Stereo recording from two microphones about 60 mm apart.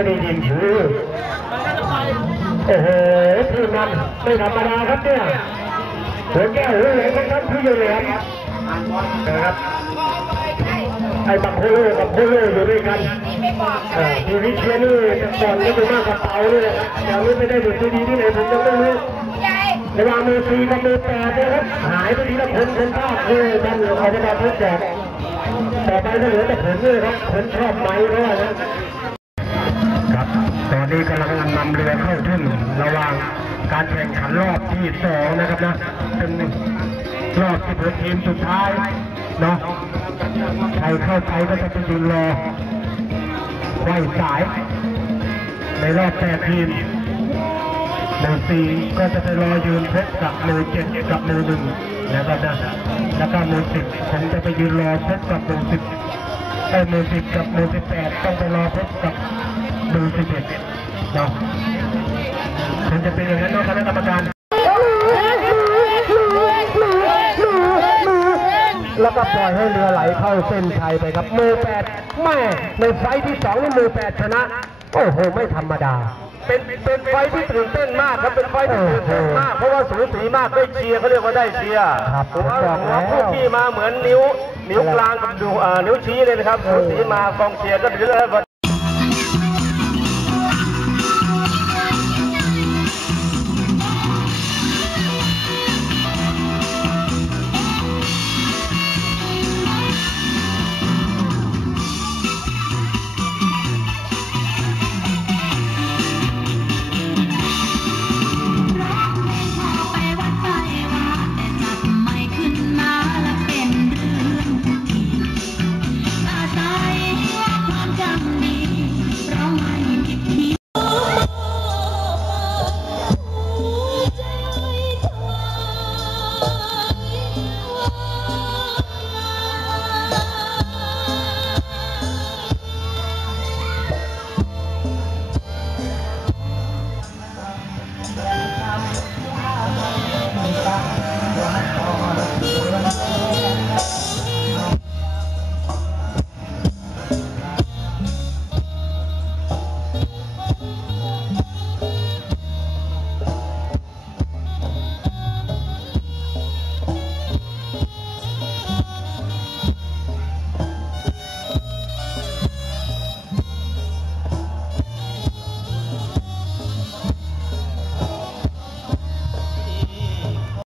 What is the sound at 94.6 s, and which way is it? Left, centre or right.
Music, centre.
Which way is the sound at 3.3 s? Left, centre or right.
Centre.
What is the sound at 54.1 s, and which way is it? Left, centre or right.
A man's voice, centre.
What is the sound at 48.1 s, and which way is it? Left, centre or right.
Speech, centre.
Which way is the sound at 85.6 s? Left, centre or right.
Centre.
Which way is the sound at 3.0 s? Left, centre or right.
Centre.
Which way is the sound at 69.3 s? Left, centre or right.
Centre.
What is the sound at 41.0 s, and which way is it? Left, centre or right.
Speech, centre.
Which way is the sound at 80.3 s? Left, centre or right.
Centre.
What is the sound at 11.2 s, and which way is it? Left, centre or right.
A man's voice, centre.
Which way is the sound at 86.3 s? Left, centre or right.
Centre.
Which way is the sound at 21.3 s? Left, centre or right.
Centre.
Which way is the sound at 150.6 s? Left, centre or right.
Centre.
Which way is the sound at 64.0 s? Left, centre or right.
Centre.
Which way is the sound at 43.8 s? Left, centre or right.
Centre.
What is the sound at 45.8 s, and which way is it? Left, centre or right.
A man's voice, centre.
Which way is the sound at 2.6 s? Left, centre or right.
Centre.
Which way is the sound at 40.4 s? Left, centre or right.
Centre.